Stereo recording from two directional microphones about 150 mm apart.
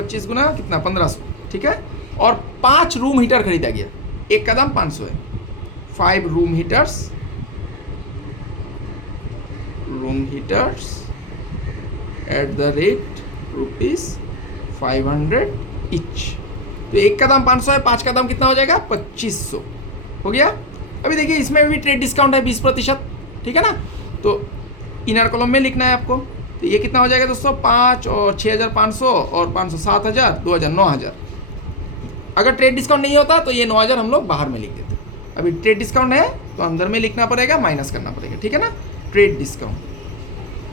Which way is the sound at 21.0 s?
55° left (ahead or behind).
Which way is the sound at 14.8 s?
55° left (ahead or behind).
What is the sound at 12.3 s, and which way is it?
Speech, 50° left (ahead or behind).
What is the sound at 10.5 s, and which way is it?
Speech, 55° left (ahead or behind).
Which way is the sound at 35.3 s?
60° left (ahead or behind).